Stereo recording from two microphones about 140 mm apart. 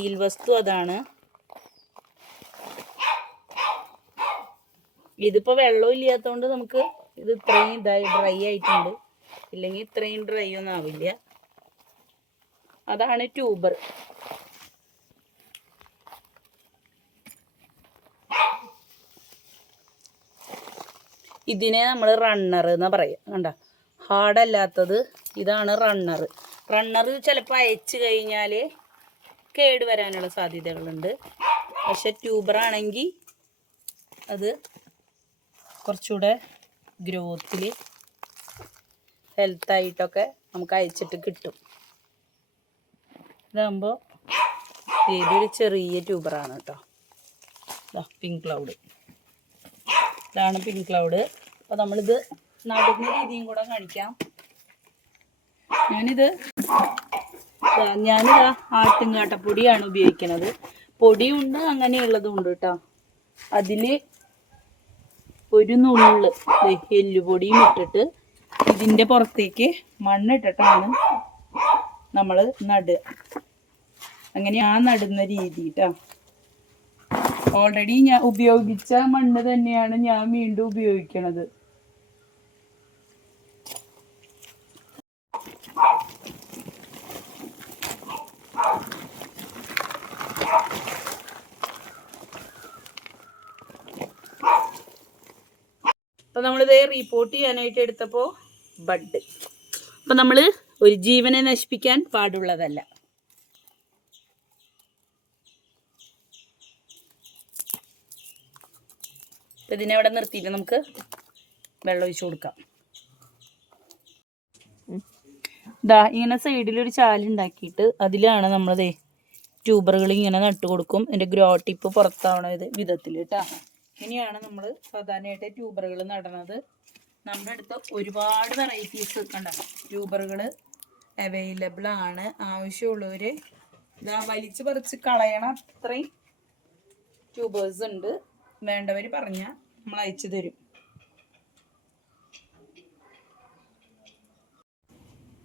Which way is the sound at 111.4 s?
90° right.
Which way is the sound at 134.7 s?
90° right.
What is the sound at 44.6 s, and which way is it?
Dog, 55° right (ahead or behind).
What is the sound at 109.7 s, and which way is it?
Speech, 90° right.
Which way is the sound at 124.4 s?
80° right.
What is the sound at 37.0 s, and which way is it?
Speech, 45° right (ahead or behind).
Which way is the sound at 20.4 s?
40° right (ahead or behind).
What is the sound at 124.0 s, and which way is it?
Speech, 55° right (ahead or behind).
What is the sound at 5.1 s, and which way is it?
Speech, 60° right (ahead or behind).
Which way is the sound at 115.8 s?
10° right (ahead or behind).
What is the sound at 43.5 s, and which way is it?
Speech, 40° right (ahead or behind).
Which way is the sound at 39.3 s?
30° right (ahead or behind).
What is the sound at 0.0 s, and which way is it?
Speech, 70° right (ahead or behind).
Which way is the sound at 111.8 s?
90° right.